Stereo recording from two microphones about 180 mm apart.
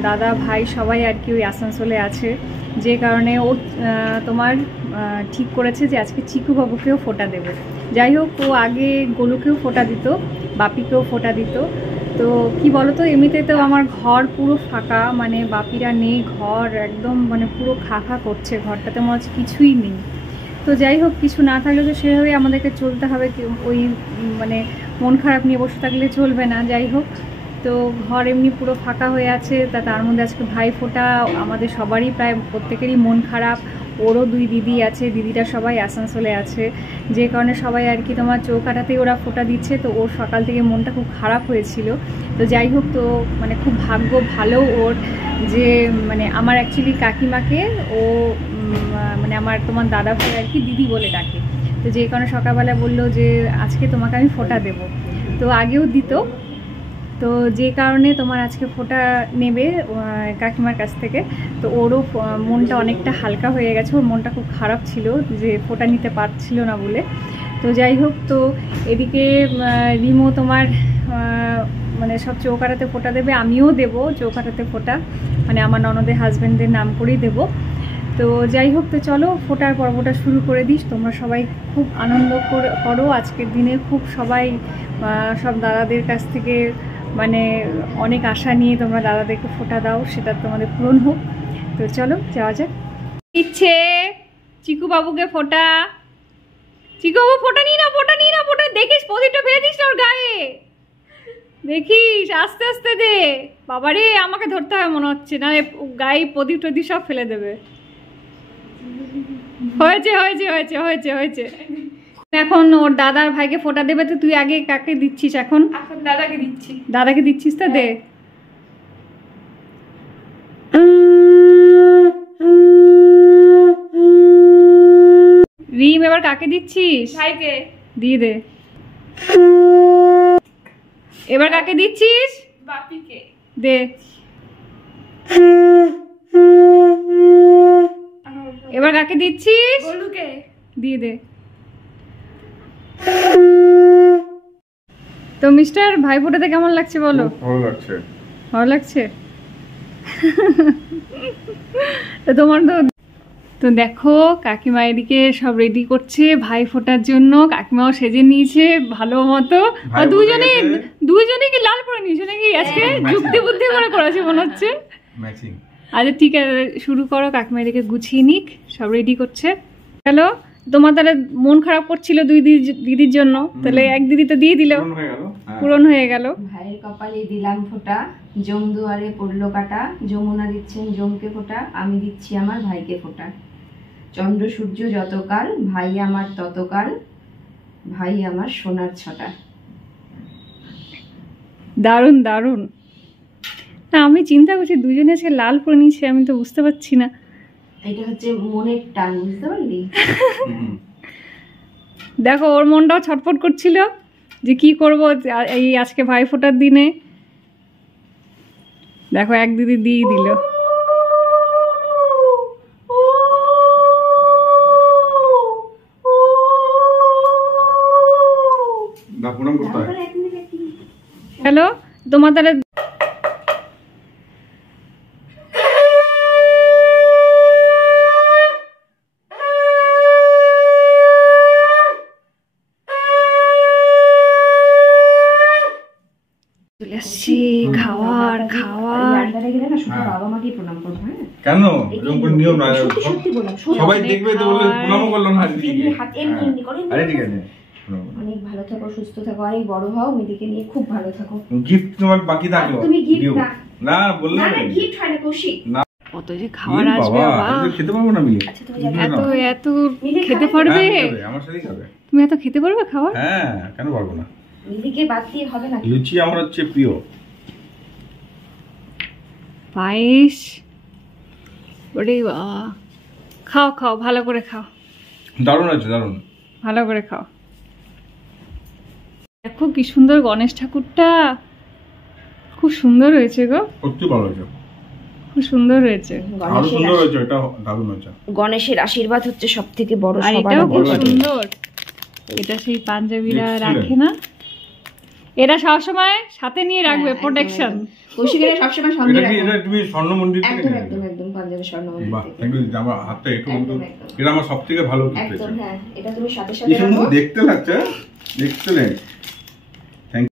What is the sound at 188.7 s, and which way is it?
A woman's voice, centre (ahead or behind).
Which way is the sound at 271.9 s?
Centre (ahead or behind).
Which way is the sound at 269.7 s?
5° right (ahead or behind).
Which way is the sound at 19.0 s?
10° right (ahead or behind).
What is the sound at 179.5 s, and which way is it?
A woman's voice, centre (ahead or behind).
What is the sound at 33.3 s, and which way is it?
A woman's voice, 10° right (ahead or behind).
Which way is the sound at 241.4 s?
20° right (ahead or behind).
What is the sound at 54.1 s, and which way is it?
A woman's voice, 10° right (ahead or behind).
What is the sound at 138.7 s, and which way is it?
A woman's voice, centre (ahead or behind).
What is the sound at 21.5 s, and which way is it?
A woman's voice, 10° right (ahead or behind).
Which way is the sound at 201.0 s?
Centre (ahead or behind).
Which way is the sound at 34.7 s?
10° right (ahead or behind).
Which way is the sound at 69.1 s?
15° right (ahead or behind).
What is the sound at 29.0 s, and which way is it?
A woman's voice, 10° right (ahead or behind).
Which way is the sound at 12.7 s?
10° right (ahead or behind).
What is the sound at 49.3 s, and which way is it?
A woman's voice, 5° right (ahead or behind).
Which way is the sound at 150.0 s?
5° right (ahead or behind).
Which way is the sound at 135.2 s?
5° left (ahead or behind).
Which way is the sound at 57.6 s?
10° right (ahead or behind).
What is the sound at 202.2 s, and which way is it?
Speech, centre (ahead or behind).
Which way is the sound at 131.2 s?
Centre (ahead or behind).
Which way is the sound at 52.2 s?
5° right (ahead or behind).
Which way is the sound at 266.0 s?
5° right (ahead or behind).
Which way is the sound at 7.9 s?
5° right (ahead or behind).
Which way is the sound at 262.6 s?
5° right (ahead or behind).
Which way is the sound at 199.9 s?
Centre (ahead or behind).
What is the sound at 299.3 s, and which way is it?
A man's voice, 15° right (ahead or behind).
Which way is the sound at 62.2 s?
5° right (ahead or behind).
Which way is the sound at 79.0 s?
15° right (ahead or behind).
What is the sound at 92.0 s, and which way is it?
A woman's voice, 5° right (ahead or behind).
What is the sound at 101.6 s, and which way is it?
A woman's voice, 5° right (ahead or behind).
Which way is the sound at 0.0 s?
10° right (ahead or behind).